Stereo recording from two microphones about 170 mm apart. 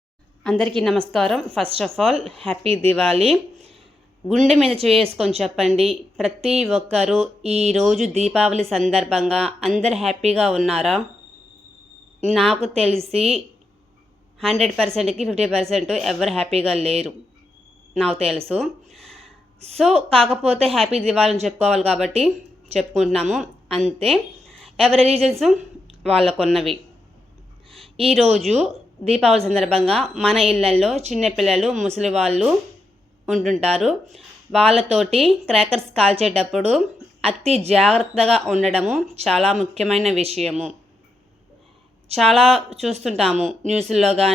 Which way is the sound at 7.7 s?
Centre (ahead or behind).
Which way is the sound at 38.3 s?
Centre (ahead or behind).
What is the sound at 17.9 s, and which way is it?
A woman's voice, 5° left (ahead or behind).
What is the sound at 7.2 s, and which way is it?
Speech, 35° right (ahead or behind).